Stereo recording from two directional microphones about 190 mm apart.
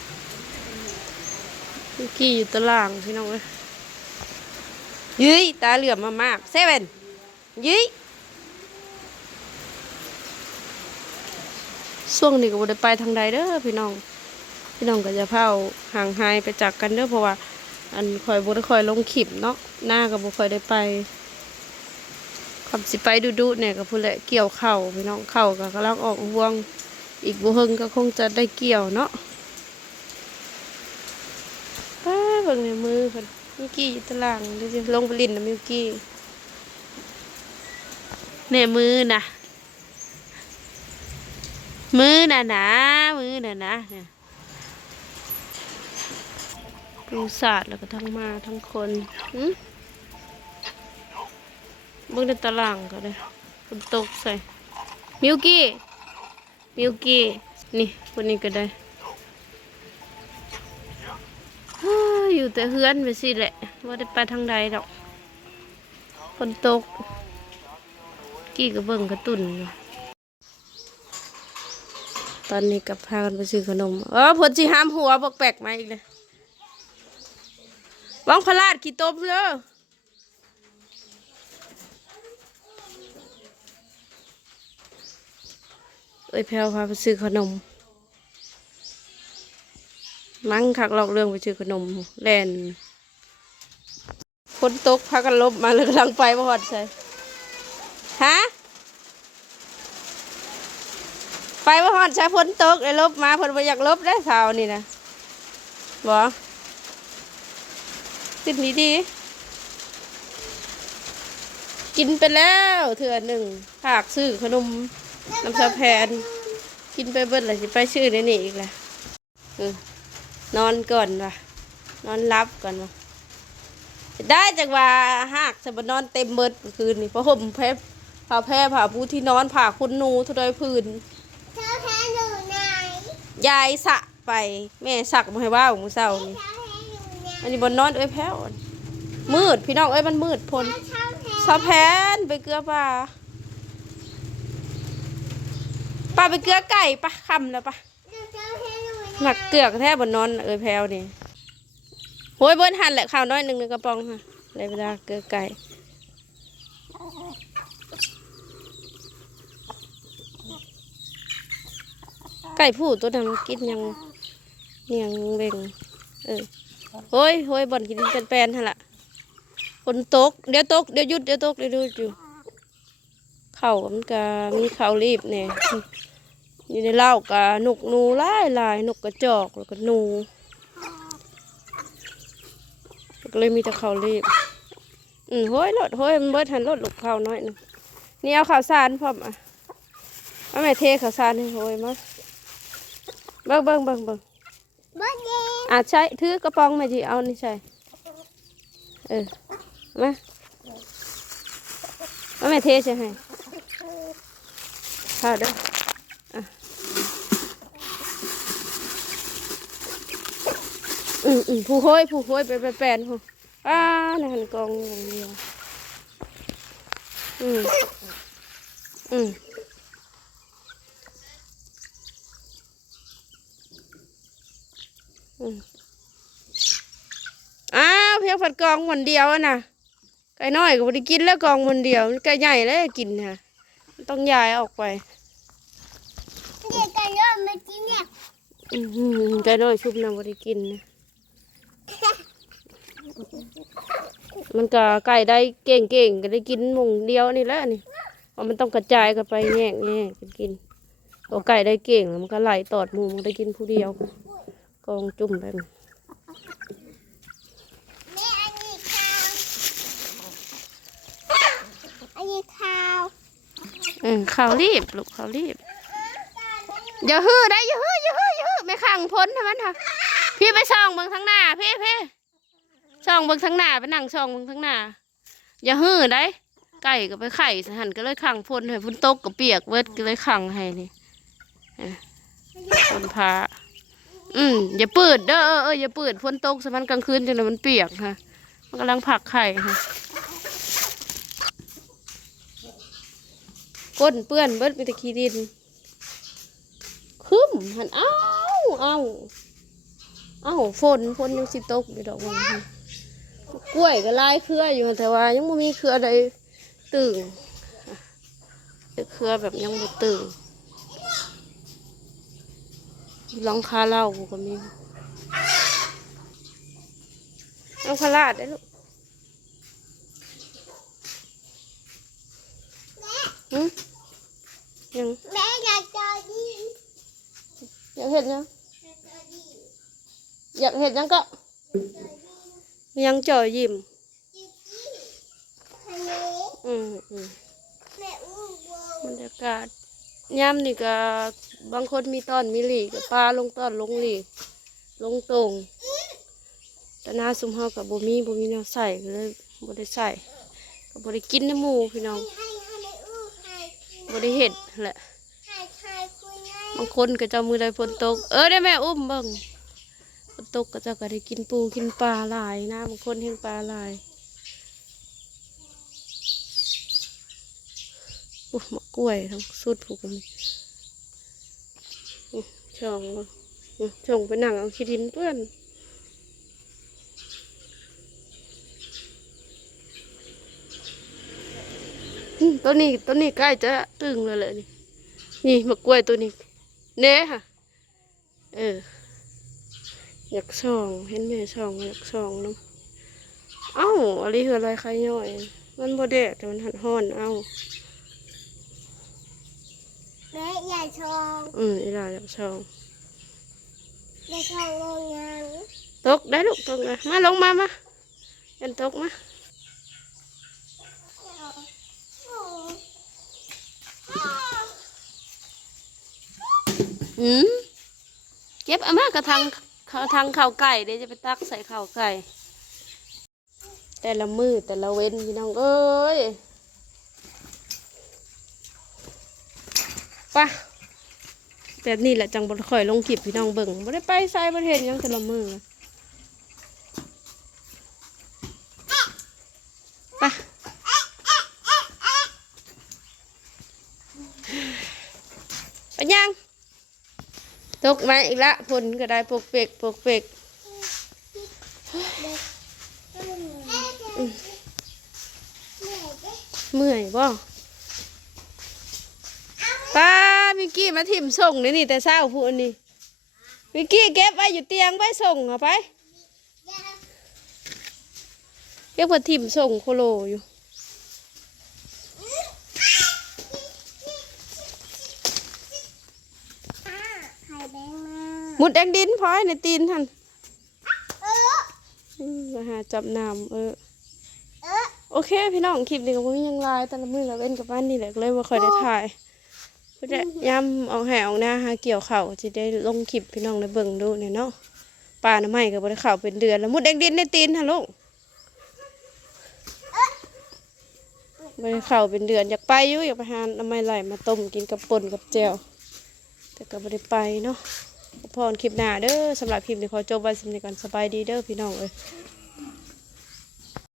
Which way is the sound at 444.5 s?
5° right (ahead or behind).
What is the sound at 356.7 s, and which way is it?
Speech, 5° right (ahead or behind).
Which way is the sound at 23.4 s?
10° right (ahead or behind).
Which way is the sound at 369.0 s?
5° right (ahead or behind).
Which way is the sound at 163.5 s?
Centre (ahead or behind).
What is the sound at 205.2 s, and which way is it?
Speech, centre (ahead or behind).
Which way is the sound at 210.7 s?
5° left (ahead or behind).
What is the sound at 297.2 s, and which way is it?
Speech, 30° right (ahead or behind).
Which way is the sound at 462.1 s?
25° left (ahead or behind).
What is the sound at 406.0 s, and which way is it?
Speech, 10° right (ahead or behind).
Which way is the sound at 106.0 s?
5° right (ahead or behind).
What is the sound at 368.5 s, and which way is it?
Cricket, 5° right (ahead or behind).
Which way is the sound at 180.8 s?
Centre (ahead or behind).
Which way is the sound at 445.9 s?
10° right (ahead or behind).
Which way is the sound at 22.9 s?
10° right (ahead or behind).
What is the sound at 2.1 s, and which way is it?
Speech, 20° right (ahead or behind).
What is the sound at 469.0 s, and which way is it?
Speech, centre (ahead or behind).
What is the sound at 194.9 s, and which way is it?
A child's voice, 10° left (ahead or behind).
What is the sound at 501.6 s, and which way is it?
Speech, 15° right (ahead or behind).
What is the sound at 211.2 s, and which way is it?
Speech, 15° right (ahead or behind).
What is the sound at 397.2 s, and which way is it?
Bird, 15° left (ahead or behind).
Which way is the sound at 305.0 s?
20° right (ahead or behind).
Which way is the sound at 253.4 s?
15° left (ahead or behind).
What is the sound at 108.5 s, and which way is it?
Speech, 10° right (ahead or behind).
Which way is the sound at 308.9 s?
5° right (ahead or behind).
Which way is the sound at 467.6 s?
65° right (ahead or behind).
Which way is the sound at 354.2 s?
20° right (ahead or behind).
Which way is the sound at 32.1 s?
Centre (ahead or behind).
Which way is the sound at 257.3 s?
30° left (ahead or behind).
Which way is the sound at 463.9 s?
65° left (ahead or behind).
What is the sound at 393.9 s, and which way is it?
Speech, centre (ahead or behind).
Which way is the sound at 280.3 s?
5° right (ahead or behind).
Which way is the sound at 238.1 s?
20° left (ahead or behind).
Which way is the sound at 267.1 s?
15° right (ahead or behind).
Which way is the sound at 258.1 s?
55° right (ahead or behind).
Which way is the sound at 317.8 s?
10° right (ahead or behind).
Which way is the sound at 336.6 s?
5° right (ahead or behind).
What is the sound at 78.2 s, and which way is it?
Speech, 10° right (ahead or behind).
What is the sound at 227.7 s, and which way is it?
Speech, 5° right (ahead or behind).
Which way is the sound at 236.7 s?
45° right (ahead or behind).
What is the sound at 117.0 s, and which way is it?
A woman's voice, 15° right (ahead or behind).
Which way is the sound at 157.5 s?
45° right (ahead or behind).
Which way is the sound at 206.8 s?
15° left (ahead or behind).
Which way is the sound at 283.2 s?
Centre (ahead or behind).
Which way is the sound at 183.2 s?
10° right (ahead or behind).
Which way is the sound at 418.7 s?
Centre (ahead or behind).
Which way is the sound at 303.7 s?
30° right (ahead or behind).